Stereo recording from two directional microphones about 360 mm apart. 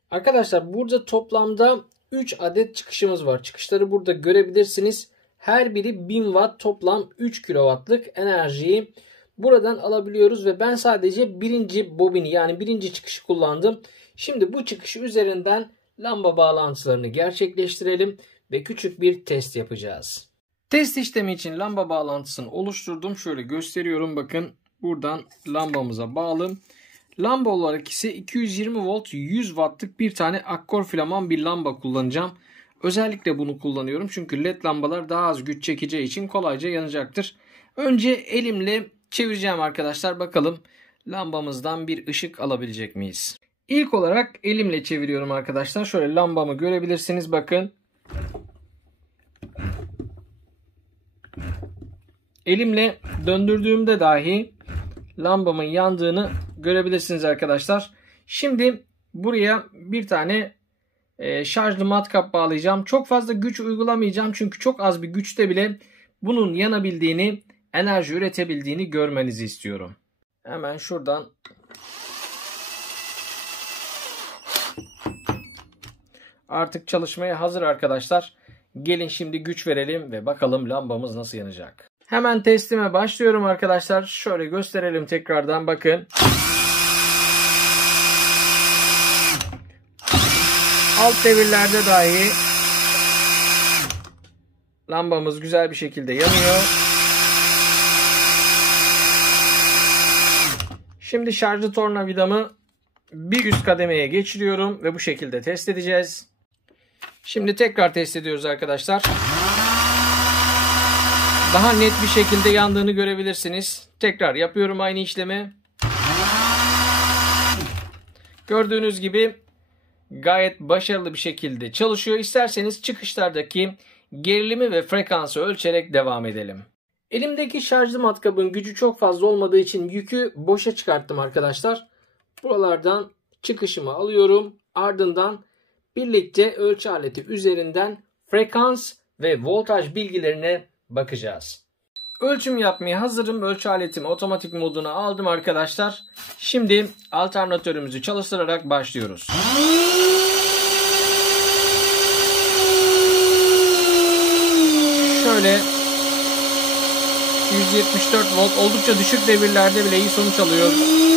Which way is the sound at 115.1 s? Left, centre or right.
Centre.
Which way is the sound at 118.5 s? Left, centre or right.
Centre.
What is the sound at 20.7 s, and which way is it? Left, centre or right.
Speech, centre.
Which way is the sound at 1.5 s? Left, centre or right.
Centre.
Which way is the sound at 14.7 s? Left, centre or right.
Centre.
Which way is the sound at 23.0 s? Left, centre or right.
Centre.